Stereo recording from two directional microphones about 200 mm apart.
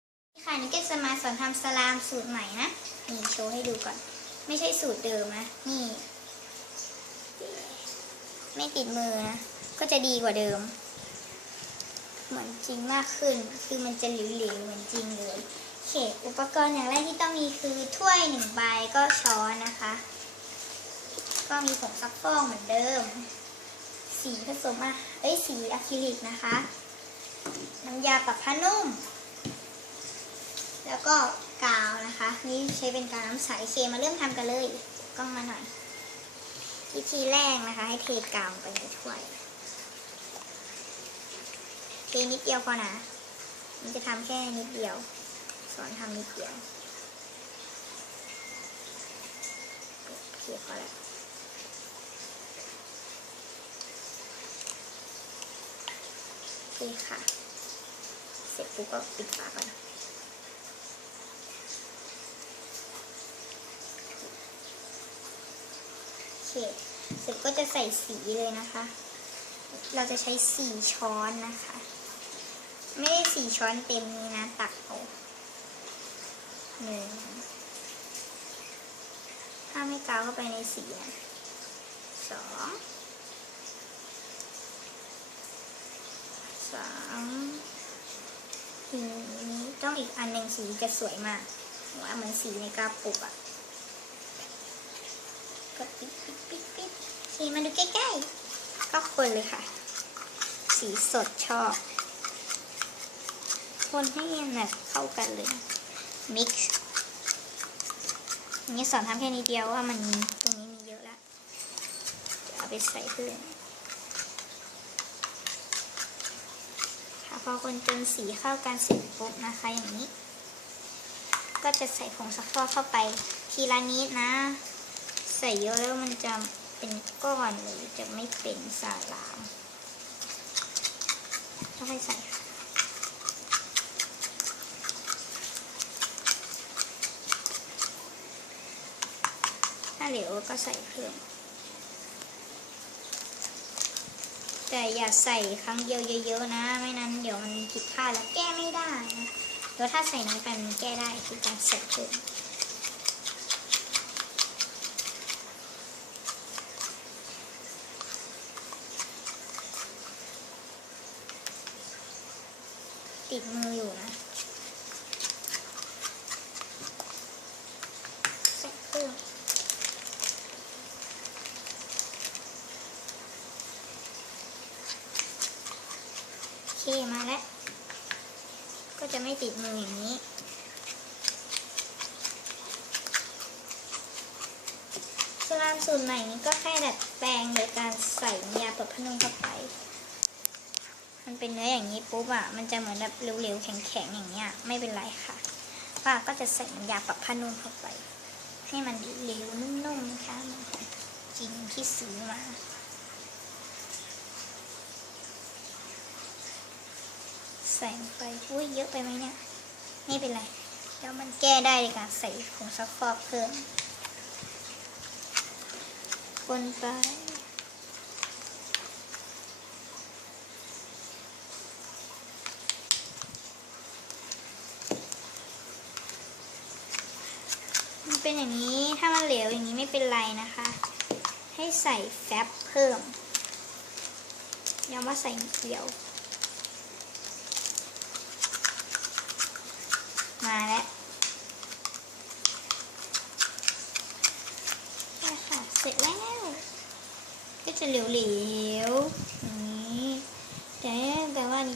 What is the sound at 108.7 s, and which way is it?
Speech, centre (ahead or behind).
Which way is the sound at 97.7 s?
5° right (ahead or behind).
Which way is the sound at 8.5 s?
5° right (ahead or behind).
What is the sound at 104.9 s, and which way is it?
Speech, 10° left (ahead or behind).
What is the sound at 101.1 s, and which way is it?
Speech, 5° right (ahead or behind).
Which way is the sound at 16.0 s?
5° right (ahead or behind).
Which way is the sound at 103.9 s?
10° right (ahead or behind).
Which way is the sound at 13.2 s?
15° right (ahead or behind).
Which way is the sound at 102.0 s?
10° left (ahead or behind).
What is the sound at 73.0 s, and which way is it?
A woman's voice, 10° right (ahead or behind).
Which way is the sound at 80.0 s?
10° right (ahead or behind).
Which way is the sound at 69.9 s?
10° right (ahead or behind).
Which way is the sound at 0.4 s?
5° right (ahead or behind).